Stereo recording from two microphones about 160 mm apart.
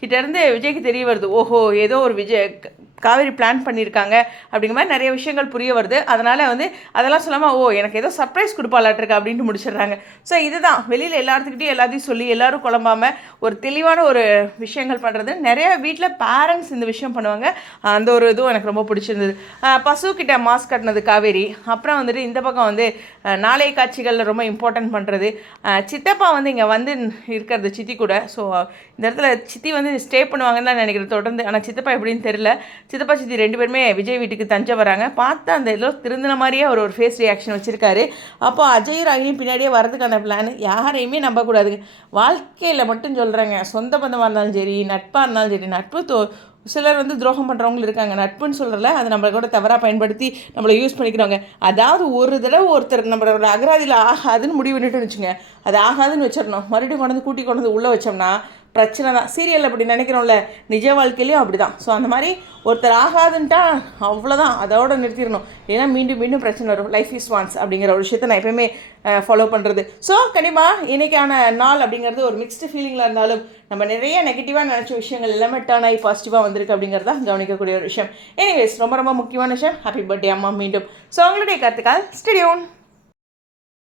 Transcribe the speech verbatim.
கிட்டேருந்து விஜய்க்கு தெரிய வருது, ஓஹோ ஏதோ ஒரு விஜய் காவேரி பிளான் பண்ணியிருக்காங்க அப்படிங்கிற மாதிரி நிறைய விஷயங்கள் புரிய வருது. அதனால் வந்து அதெல்லாம் சொல்லாமல் ஓ எனக்கு ஏதோ சர்ப்ரைஸ் கொடுப்பாளாட்டிருக்கு அப்படின்ட்டு முடிச்சிடுறாங்க. ஸோ இதுதான் வெளியில் எல்லாத்துக்கிட்டையும் எல்லாத்தையும் சொல்லி எல்லோரும் குழம்பாமல் ஒரு தெளிவான ஒரு விஷயங்கள் பண்ணுறது. நிறைய வீட்டில் பேரண்ட்ஸ் இந்த விஷயம் பண்ணுவாங்க. அந்த ஒரு இதுவும் எனக்கு ரொம்ப பிடிச்சிருந்தது. பசுக்கிட்ட மாஸ்க் கட்டினது காவேரி. அப்புறம் வந்துட்டு இந்த பக்கம் வந்து நாளைய காட்சிகளில் ரொம்ப இம்பார்ட்டன்ட் பண்ணுறது. சித்தப்பா வந்து இங்கே வந்து இருக்கிறது சித்தி கூட. ஸோ இந்த இடத்துல சித்தி வந்து ஸ்டே பண்ணுவாங்கன்னு தான் நினைக்கிறேன் தொடர்ந்து. ஆனால் சித்தப்பா எப்படின்னு தெரியல. சித்தப்பா சித்தி ரெண்டு பேருமே விஜய் வீட்டுக்கு தஞ்சை வராங்க. பார்த்தா அந்த இதில் திருந்தின மாதிரியே அவர் ஒரு ஃபேஸ் ரியாக்ஷன் வச்சுருக்காரு. அப்போ அஜய் ராகினியும் பின்னாடியே வரதுக்கான பிளான். யாரையுமே நம்பக்கூடாதுங்க. வாழ்க்கையில் மட்டும் சொல்கிறேங்க, சொந்த பந்தமாக இருந்தாலும் சரி, நட்பாக இருந்தாலும் சரி, நட்பு தோ சிலர் வந்து துரோகம் பண்ணுறவங்களும் இருக்காங்க. நட்புன்னு சொல்கிறல அது நம்மளை கூட தவறாக பயன்படுத்தி நம்மளை யூஸ் பண்ணிக்கிறவங்க. அதாவது ஒரு தடவை ஒருத்தருக்கு நம்மளோட அகராதியில் ஆகாதுன்னு முடிவு பண்ணிட்டு வச்சுங்க, அது ஆகாதுன்னு வச்சிடணும். மறுபடியும் கொண்டு வந்து கூட்டி கொண்டு வந்து உள்ளே வச்சோம்னா பிரச்சனை தான். சீரியல் அப்படி நினைக்கிறோம்ல, நிஜ வாழ்க்கையிலையும் அப்படி தான். ஸோ அந்த மாதிரி ஒருத்தர் ஆகாதுன்ட்டா அவ்வளோதான், அதோட நிறுத்திடணும். ஏன்னா மீண்டும் மீண்டும் பிரச்சனை வரும். லைஃப் இஸ் ஒன்ஸ் அப்படிங்கிற ஒரு விஷயத்தை நான் எப்பயுமே ஃபாலோ பண்ணுறது. ஸோ கண்டிப்பாக இன்றைக்கான நாள் அப்படிங்கிறது ஒரு மிக்ஸ்டு ஃபீலிங்கில் இருந்தாலும் நம்ம நிறைய நெகட்டிவாக நினச்ச விஷயங்கள் எல்லாமே டர்ன் ஆகி பாசிட்டிவாக வந்திருக்கு அப்படிங்கிறத கவனிக்கக்கூடிய ஒரு விஷயம். எனிவேஸ் ரொம்ப ரொம்ப முக்கியமான விஷயம். ஹாப்பி பர்த்டே அம்மா மீண்டும். ஸோ உங்களுடைய கருத்துக்கள் ஸ்டேடியோன்.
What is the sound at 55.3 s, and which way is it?
A woman's voice, 40° right (ahead or behind).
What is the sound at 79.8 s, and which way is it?
A woman's voice, 40° right (ahead or behind).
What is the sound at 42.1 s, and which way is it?
A woman's voice, 35° right (ahead or behind).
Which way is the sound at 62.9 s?
35° right (ahead or behind).